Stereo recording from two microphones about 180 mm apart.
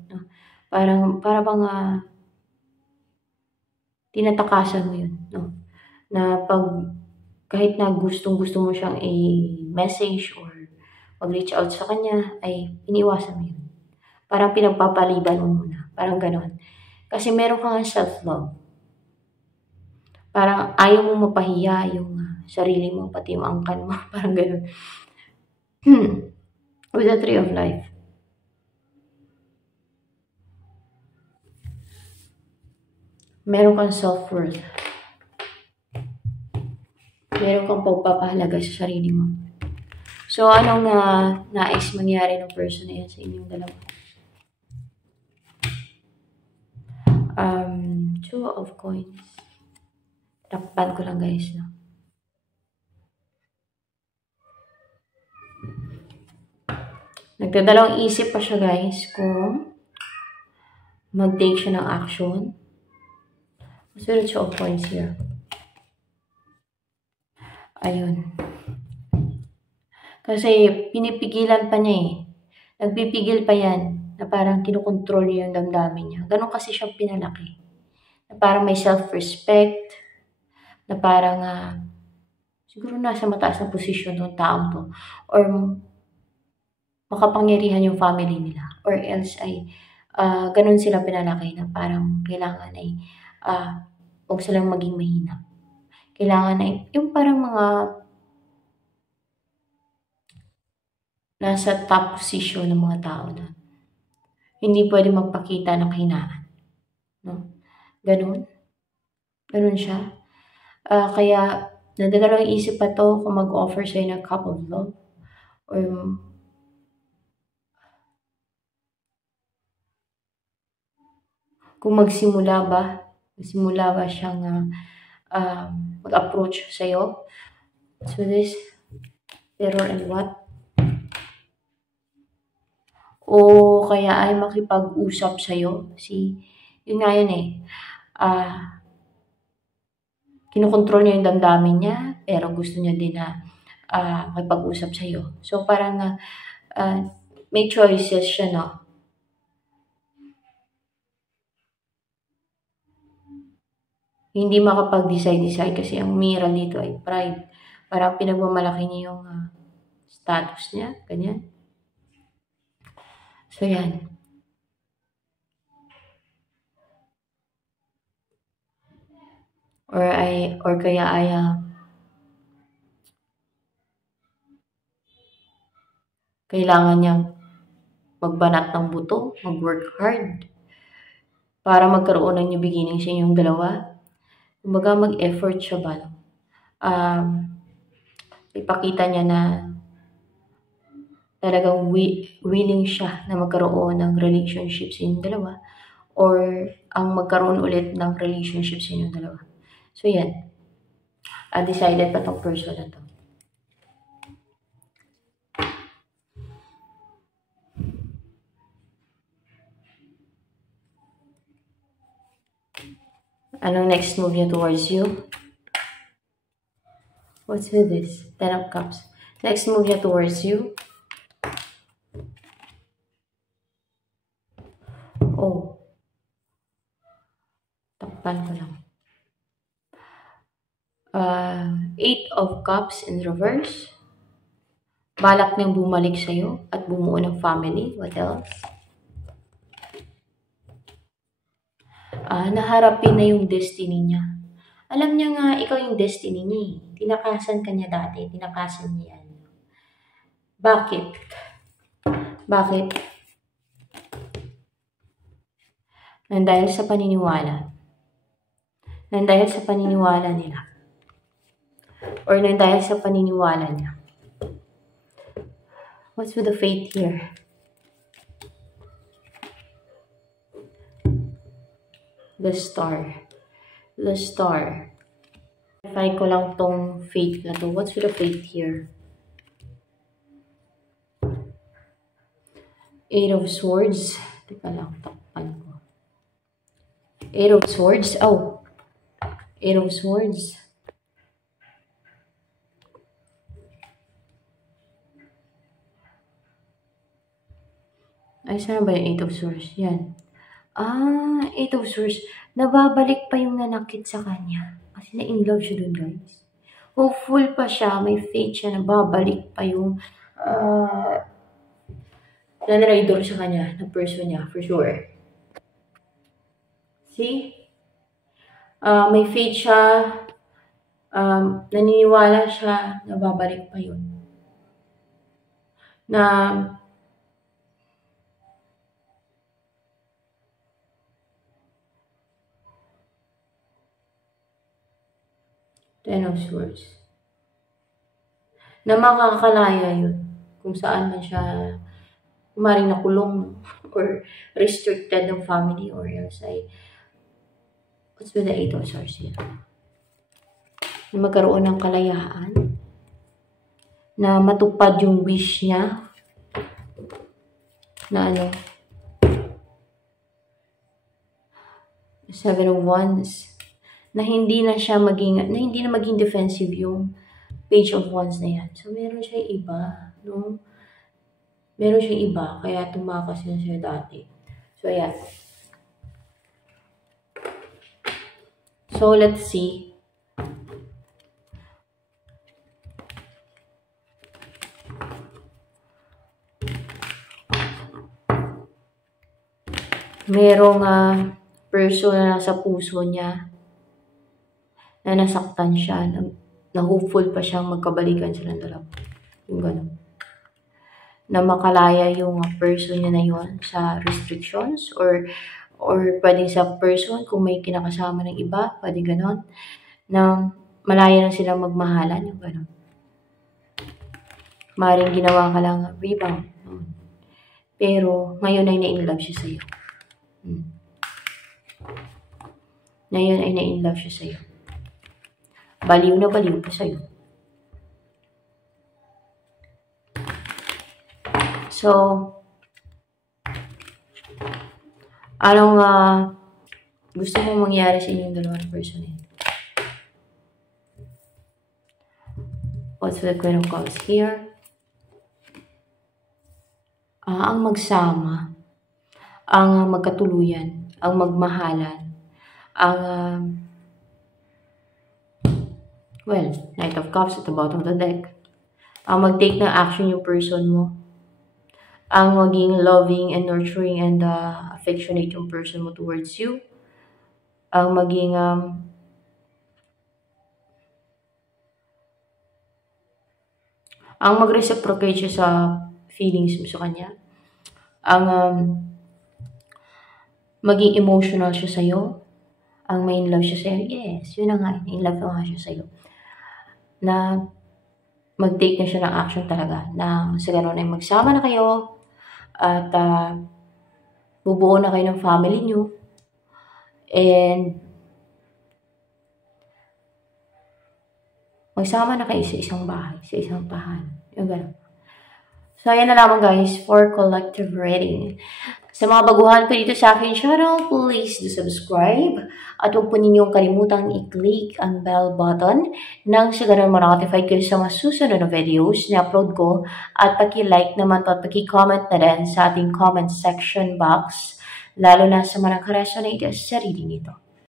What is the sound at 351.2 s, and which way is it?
Speech, 35° left (ahead or behind).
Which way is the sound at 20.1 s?
Centre (ahead or behind).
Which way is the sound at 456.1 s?
Centre (ahead or behind).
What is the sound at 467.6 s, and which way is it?
Speech, 10° left (ahead or behind).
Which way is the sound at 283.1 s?
25° left (ahead or behind).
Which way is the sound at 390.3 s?
10° left (ahead or behind).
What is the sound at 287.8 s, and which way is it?
A woman's voice, 30° left (ahead or behind).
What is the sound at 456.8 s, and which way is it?
Speech, 5° left (ahead or behind).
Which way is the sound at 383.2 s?
5° right (ahead or behind).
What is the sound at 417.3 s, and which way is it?
Speech, 10° left (ahead or behind).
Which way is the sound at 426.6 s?
10° left (ahead or behind).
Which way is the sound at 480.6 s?
Centre (ahead or behind).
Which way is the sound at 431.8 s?
10° left (ahead or behind).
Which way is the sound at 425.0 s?
5° left (ahead or behind).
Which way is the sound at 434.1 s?
5° left (ahead or behind).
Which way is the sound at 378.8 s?
Centre (ahead or behind).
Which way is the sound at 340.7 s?
5° left (ahead or behind).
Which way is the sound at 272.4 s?
20° left (ahead or behind).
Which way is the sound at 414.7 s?
5° left (ahead or behind).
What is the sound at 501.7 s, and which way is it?
A woman's voice, 10° left (ahead or behind).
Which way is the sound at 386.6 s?
5° right (ahead or behind).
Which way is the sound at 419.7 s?
5° right (ahead or behind).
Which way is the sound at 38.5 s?
5° left (ahead or behind).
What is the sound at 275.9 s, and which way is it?
A woman's voice, 5° left (ahead or behind).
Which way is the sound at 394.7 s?
10° left (ahead or behind).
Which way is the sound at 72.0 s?
Centre (ahead or behind).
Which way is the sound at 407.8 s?
5° left (ahead or behind).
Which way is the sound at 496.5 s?
20° left (ahead or behind).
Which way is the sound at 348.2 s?
5° left (ahead or behind).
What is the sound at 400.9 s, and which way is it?
Speech, 10° left (ahead or behind).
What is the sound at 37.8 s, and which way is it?
Speech, 25° left (ahead or behind).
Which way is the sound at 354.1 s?
10° left (ahead or behind).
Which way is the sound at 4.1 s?
Centre (ahead or behind).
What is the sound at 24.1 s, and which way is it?
A woman's voice, centre (ahead or behind).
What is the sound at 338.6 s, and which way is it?
A woman's voice, 5° left (ahead or behind).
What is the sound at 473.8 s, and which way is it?
Speech, 10° left (ahead or behind).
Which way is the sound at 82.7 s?
Centre (ahead or behind).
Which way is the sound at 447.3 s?
Centre (ahead or behind).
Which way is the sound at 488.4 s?
10° left (ahead or behind).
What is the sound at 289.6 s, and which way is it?
Speech, 25° left (ahead or behind).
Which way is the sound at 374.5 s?
20° left (ahead or behind).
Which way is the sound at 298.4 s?
Centre (ahead or behind).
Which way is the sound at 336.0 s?
5° left (ahead or behind).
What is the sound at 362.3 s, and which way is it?
A woman's voice, 25° left (ahead or behind).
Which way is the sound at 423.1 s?
10° left (ahead or behind).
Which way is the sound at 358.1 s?
25° left (ahead or behind).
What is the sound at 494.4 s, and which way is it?
A woman's voice, 25° left (ahead or behind).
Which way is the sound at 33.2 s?
15° left (ahead or behind).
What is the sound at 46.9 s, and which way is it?
Music, 5° left (ahead or behind).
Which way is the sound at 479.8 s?
Centre (ahead or behind).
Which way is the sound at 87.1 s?
Centre (ahead or behind).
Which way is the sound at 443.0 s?
10° left (ahead or behind).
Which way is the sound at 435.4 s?
10° left (ahead or behind).